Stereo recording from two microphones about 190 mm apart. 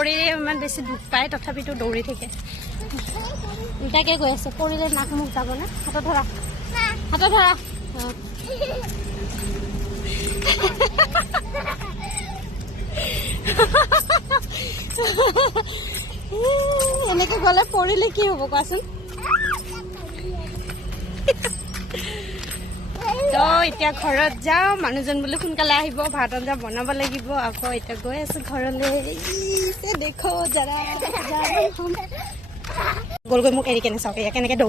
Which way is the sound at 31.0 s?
10° right (ahead or behind).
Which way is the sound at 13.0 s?
10° left (ahead or behind).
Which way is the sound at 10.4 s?
20° left (ahead or behind).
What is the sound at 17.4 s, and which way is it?
Speech, 20° left (ahead or behind).